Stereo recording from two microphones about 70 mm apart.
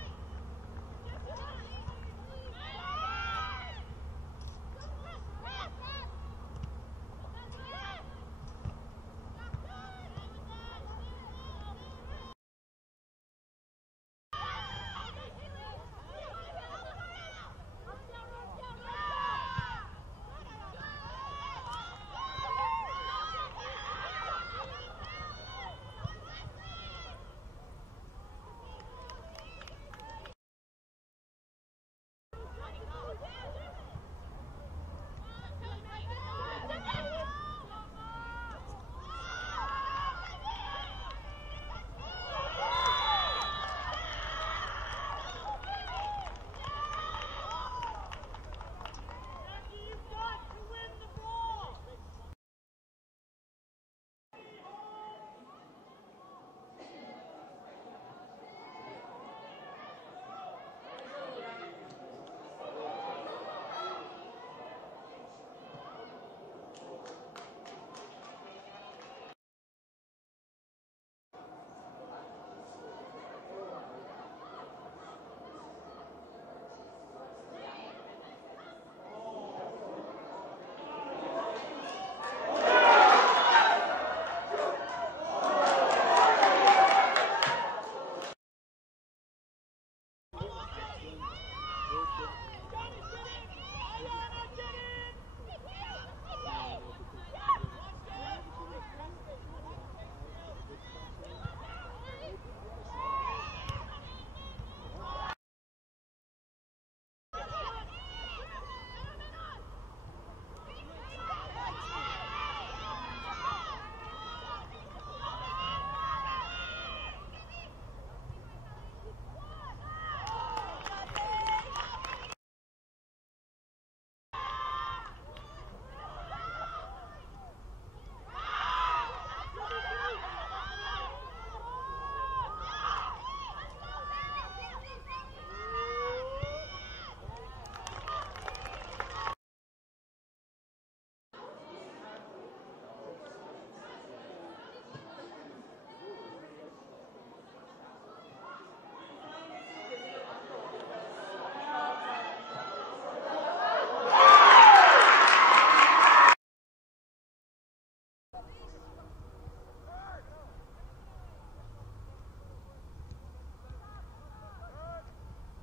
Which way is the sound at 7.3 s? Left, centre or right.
Left.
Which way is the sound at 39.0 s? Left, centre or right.
Centre.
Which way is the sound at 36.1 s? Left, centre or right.
Left.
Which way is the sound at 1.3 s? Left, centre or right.
Left.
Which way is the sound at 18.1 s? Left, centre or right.
Centre.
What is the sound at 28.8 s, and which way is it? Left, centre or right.
Run, right.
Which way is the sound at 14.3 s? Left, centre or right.
Centre.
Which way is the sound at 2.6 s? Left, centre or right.
Centre.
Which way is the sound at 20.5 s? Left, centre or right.
Right.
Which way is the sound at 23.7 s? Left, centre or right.
Right.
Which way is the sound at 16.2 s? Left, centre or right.
Centre.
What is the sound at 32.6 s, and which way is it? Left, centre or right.
Hubbub, centre.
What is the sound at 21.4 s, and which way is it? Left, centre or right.
Run, centre.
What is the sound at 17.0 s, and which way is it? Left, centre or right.
Run, centre.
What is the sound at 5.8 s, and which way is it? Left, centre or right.
Vehicle, left.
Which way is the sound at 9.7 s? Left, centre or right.
Centre.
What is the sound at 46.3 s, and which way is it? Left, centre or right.
Run, left.